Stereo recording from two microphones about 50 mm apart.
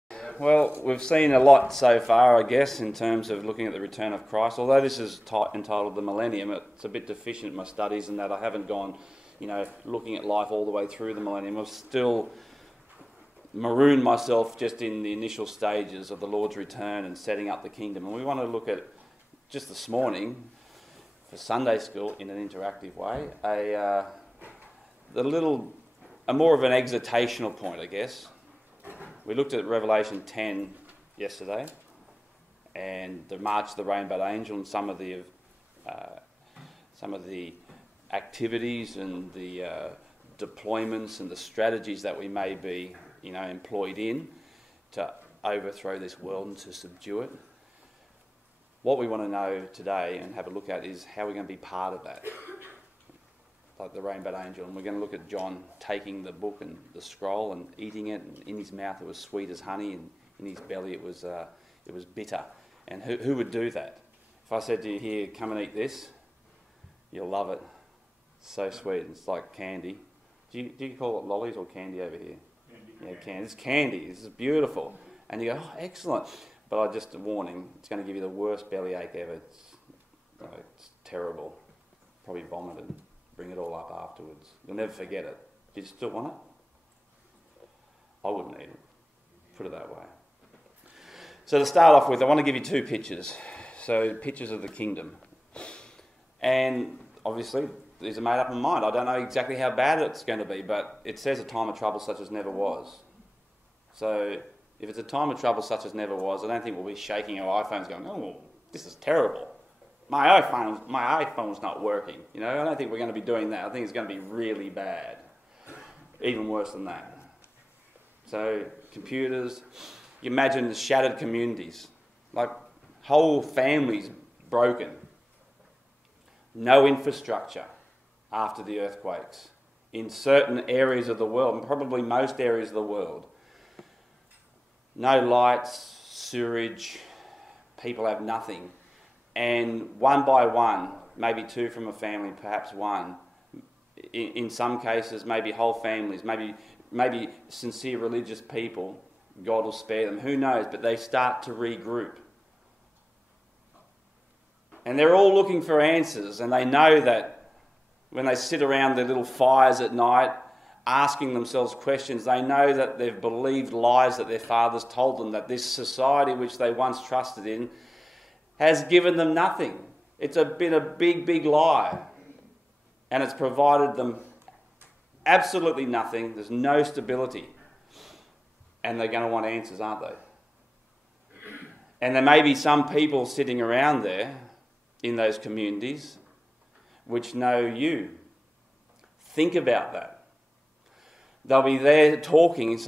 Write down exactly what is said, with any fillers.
Well, we've seen a lot so far, I guess, in terms of looking at the return of Christ. Although this is t- entitled The Millennium, it's a bit deficient in my studies in that I haven't gone, you know, looking at life all the way through the millennium. I've still marooned myself just in the initial stages of the Lord's return and setting up the kingdom. And we want to look at, just this morning, for Sunday school, in an interactive way, a uh, the little, a more of an exhortational point, I guess. We looked at Revelation ten yesterday, and the March of the Rainbow Angel, and some of the uh, some of the activities and the uh, deployments and the strategies that we may be, you know, employed in to overthrow this world and to subdue it. What we want to know today and have a look at is how we're going to be part of that, like the Rainbow Angel. And we're going to look at John taking the book and the scroll and eating it, and in his mouth it was sweet as honey, and in his belly it was uh, it was bitter. And who, who would do that? If I said to you, here, come and eat this, you'll love it. It's so sweet. It's like candy. Do you, do you call it lollies or candy over here? Candy. Yeah, candy. It's candy. This is beautiful. And you go, oh, excellent. But I just a warning, it's going to give you the worst bellyache ever. It's, oh, it's terrible. Probably vomited. Bring it all up afterwards. You'll never forget it. Do you still want it? I wouldn't eat it. Put it that way. So to start off with, I want to give you two pictures. So pictures of the kingdom. And obviously, these are made up in mind. I don't know exactly how bad it's going to be, but it says a time of trouble such as never was. So if it's a time of trouble such as never was, I don't think we'll be shaking our iPhones going, oh, this is terrible. My iPhone, my iPhone's not working. You know, I don't think we're going to be doing that. I think it's going to be really bad. Even worse than that. So computers, you imagine the shattered communities, like whole families broken. No infrastructure after the earthquakes in certain areas of the world, and probably most areas of the world. No lights, sewage, people have nothing. And one by one, maybe two from a family, perhaps one, in, in some cases, maybe whole families, maybe maybe sincere religious people, God will spare them, who knows, but they start to regroup. And they're all looking for answers, and they know that when they sit around their little fires at night, asking themselves questions, they know that they've believed lies that their fathers told them, that this society which they once trusted in has given them nothing. It's a, been a big, big lie. And it's provided them absolutely nothing. There's no stability. And they're going to want answers, aren't they? And there may be some people sitting around there in those communities which know you. Think about that. They'll be there talking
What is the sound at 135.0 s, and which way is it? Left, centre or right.
A man's voice, centre.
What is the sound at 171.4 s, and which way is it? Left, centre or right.
A man's voice, centre.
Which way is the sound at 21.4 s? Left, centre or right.
Centre.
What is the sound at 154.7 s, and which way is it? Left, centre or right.
A man's voice, centre.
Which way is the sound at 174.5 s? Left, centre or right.
Centre.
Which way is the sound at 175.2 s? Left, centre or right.
Centre.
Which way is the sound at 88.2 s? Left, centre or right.
Centre.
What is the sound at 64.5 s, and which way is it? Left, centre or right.
A man's voice, centre.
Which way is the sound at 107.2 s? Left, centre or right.
Centre.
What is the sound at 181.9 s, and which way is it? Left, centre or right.
A man's voice, centre.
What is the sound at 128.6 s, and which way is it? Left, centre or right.
A man's voice, centre.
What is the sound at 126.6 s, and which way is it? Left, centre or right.
Speech, centre.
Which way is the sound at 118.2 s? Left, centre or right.
Centre.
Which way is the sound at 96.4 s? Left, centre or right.
Centre.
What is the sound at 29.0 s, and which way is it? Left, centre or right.
A man's voice, centre.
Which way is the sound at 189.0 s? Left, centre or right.
Centre.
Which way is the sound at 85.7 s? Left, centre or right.
Centre.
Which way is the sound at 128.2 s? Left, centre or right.
Centre.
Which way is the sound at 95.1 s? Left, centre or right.
Centre.